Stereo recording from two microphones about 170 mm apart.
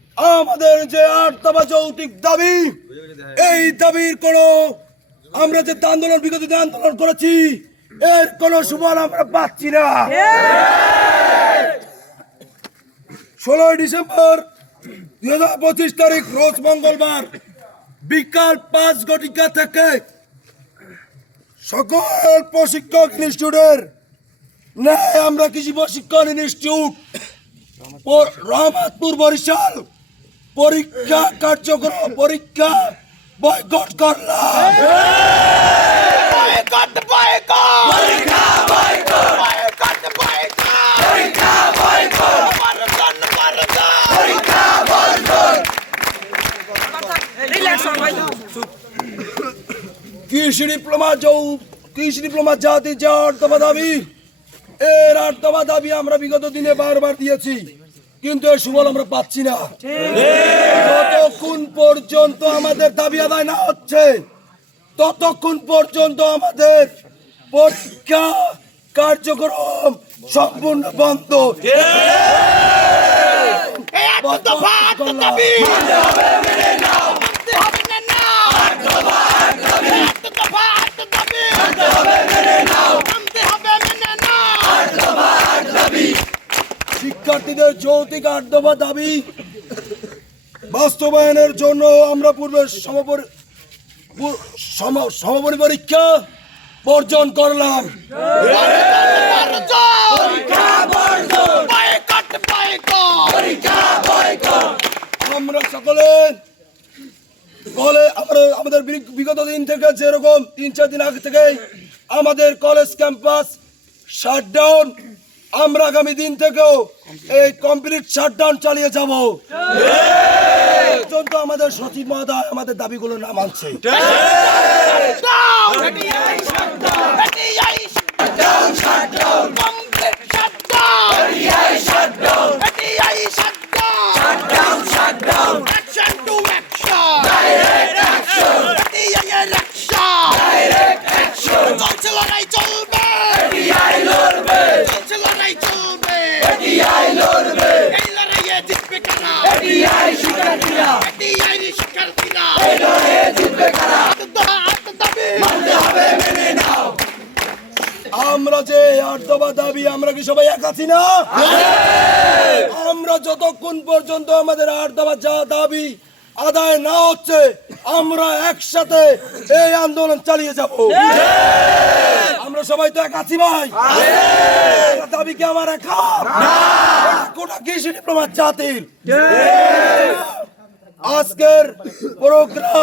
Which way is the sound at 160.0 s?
30° left (ahead or behind).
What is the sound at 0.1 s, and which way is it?
A man's voice, 20° left (ahead or behind).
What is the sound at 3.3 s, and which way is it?
A man's voice, 50° right (ahead or behind).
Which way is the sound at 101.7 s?
45° left (ahead or behind).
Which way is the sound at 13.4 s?
20° left (ahead or behind).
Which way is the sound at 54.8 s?
35° left (ahead or behind).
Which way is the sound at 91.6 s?
25° left (ahead or behind).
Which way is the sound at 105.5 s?
25° left (ahead or behind).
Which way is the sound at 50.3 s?
35° left (ahead or behind).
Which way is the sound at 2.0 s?
10° right (ahead or behind).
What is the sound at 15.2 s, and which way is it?
A man's voice, 50° left (ahead or behind).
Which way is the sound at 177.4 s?
5° left (ahead or behind).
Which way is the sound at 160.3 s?
10° left (ahead or behind).